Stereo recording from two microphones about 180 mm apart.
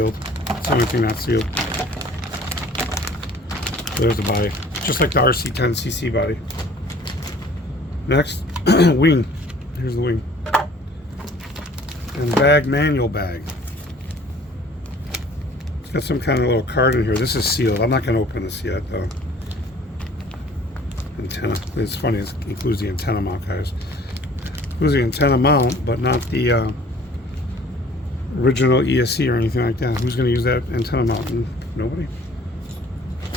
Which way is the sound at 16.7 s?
70° left (ahead or behind).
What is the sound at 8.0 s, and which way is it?
Speech, 70° left (ahead or behind).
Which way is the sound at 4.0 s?
55° left (ahead or behind).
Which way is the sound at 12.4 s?
75° left (ahead or behind).